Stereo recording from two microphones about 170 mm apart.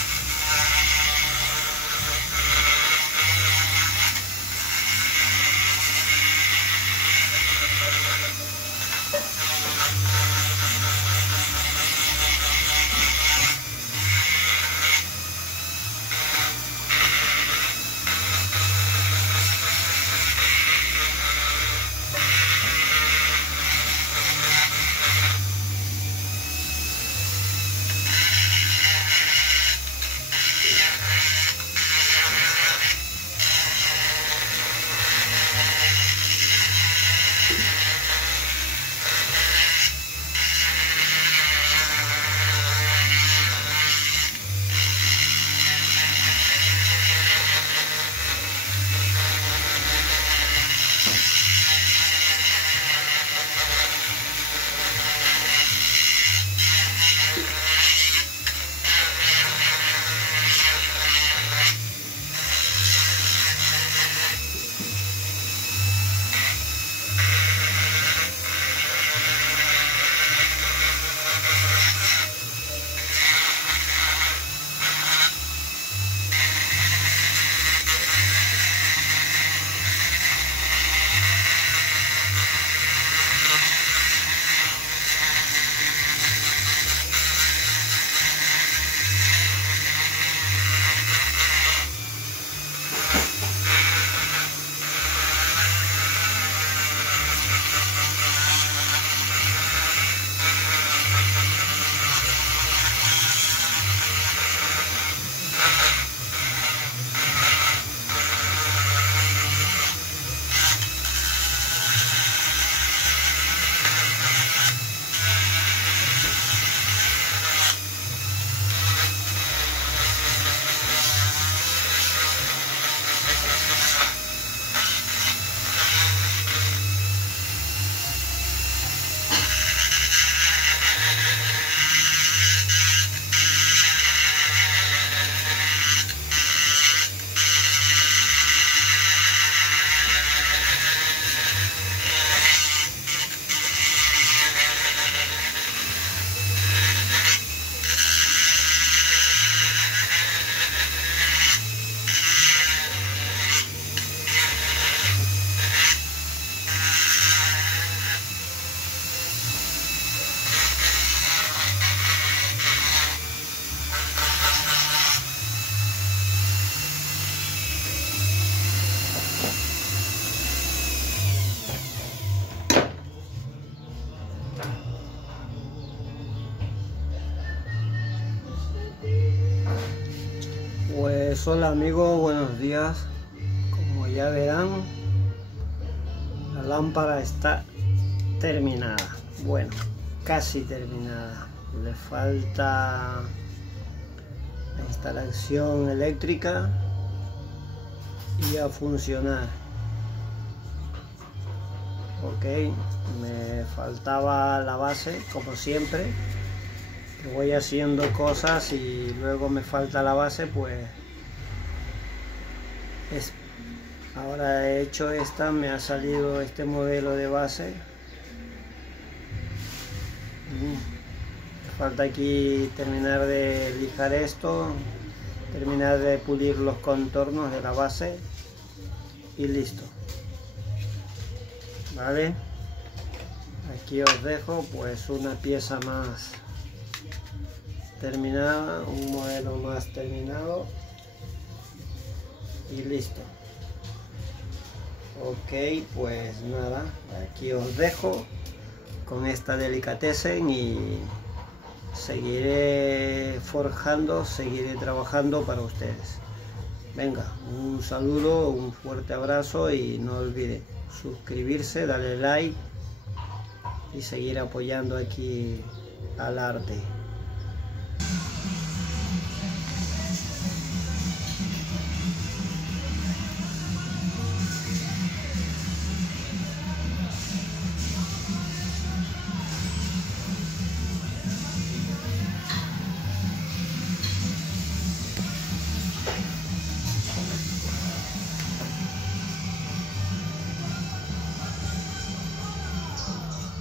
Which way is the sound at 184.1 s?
20° left (ahead or behind).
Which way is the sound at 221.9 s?
25° left (ahead or behind).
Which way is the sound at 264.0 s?
20° left (ahead or behind).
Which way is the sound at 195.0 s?
20° left (ahead or behind).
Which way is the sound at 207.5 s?
20° left (ahead or behind).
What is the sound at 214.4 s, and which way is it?
Speech, 20° left (ahead or behind).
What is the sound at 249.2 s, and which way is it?
Speech, 20° left (ahead or behind).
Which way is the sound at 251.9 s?
20° left (ahead or behind).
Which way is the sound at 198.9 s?
20° left (ahead or behind).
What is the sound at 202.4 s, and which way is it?
Speech, 20° left (ahead or behind).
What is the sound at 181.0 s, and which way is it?
Speech, 20° left (ahead or behind).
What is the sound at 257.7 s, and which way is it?
Speech, 20° left (ahead or behind).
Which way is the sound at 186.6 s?
20° left (ahead or behind).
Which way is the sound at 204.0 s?
20° left (ahead or behind).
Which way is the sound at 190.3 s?
20° left (ahead or behind).